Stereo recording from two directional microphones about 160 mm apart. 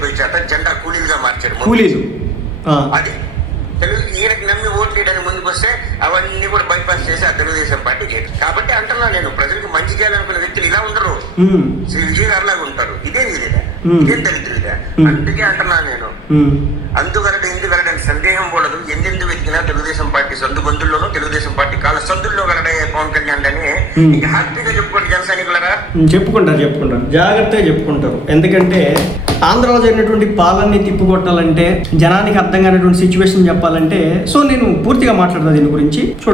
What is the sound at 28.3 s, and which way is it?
Speech, centre (ahead or behind).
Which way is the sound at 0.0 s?
20° right (ahead or behind).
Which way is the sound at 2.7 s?
Centre (ahead or behind).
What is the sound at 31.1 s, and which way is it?
Speech, 5° right (ahead or behind).